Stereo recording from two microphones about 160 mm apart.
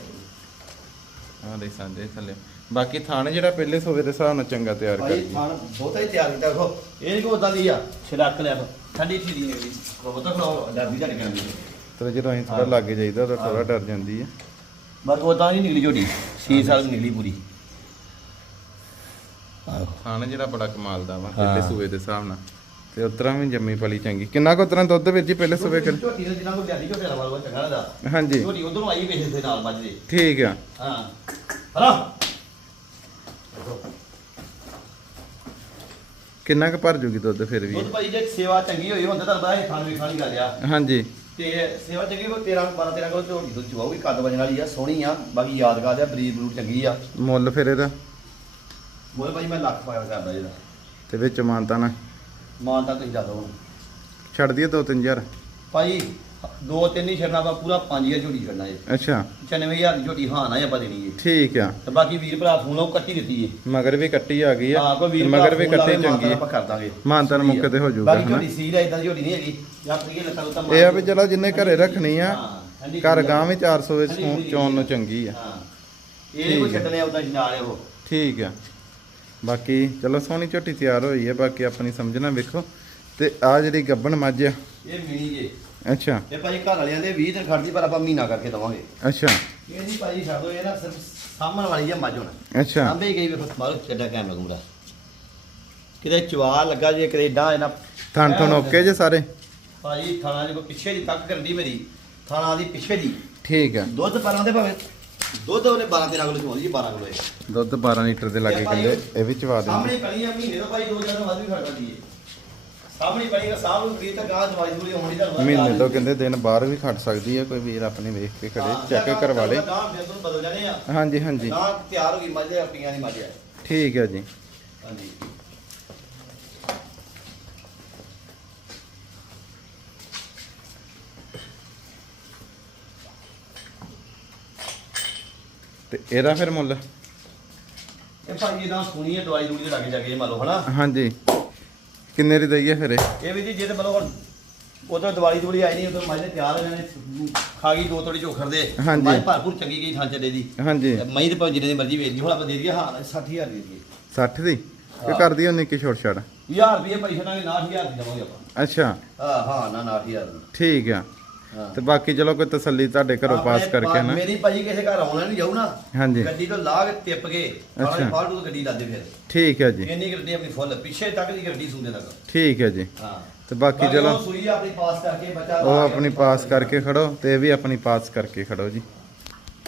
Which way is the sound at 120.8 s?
10° right (ahead or behind).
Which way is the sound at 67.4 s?
10° right (ahead or behind).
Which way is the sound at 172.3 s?
15° right (ahead or behind).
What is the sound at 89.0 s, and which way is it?
Speech, 20° right (ahead or behind).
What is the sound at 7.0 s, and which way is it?
Speech, 40° right (ahead or behind).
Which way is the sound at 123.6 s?
15° right (ahead or behind).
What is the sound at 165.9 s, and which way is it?
A man's voice, 10° right (ahead or behind).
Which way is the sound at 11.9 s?
15° right (ahead or behind).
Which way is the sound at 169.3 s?
15° right (ahead or behind).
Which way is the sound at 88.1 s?
5° right (ahead or behind).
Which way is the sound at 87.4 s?
20° right (ahead or behind).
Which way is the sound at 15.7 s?
85° right.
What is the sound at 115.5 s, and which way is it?
A man's voice, 15° right (ahead or behind).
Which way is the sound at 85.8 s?
15° right (ahead or behind).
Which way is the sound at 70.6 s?
20° right (ahead or behind).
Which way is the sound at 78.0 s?
15° right (ahead or behind).